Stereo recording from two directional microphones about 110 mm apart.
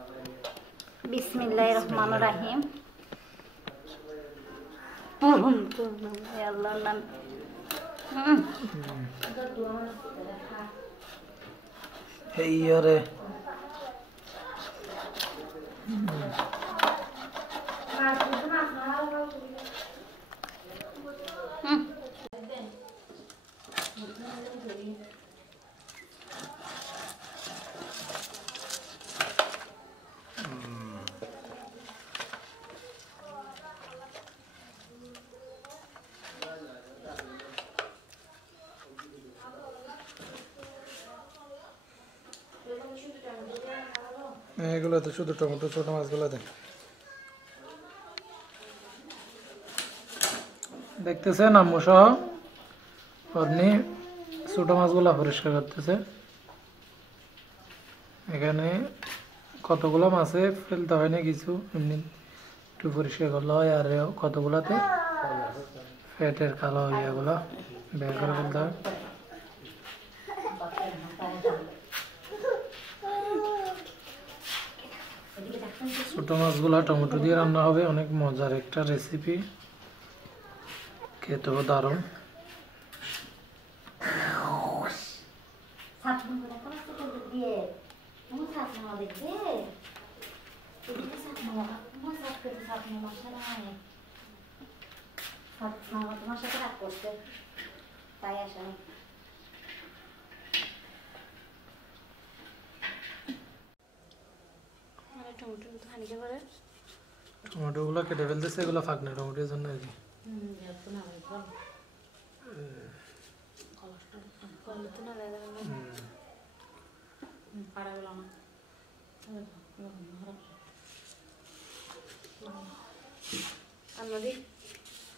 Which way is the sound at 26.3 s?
5° right (ahead or behind).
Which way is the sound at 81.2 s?
5° right (ahead or behind).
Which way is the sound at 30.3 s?
10° left (ahead or behind).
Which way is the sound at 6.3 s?
20° right (ahead or behind).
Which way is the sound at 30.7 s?
5° right (ahead or behind).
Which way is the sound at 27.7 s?
5° right (ahead or behind).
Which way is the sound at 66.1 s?
15° right (ahead or behind).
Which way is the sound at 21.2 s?
5° right (ahead or behind).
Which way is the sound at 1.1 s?
15° right (ahead or behind).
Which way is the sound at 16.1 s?
5° left (ahead or behind).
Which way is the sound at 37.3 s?
5° left (ahead or behind).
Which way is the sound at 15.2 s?
5° left (ahead or behind).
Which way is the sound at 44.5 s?
5° left (ahead or behind).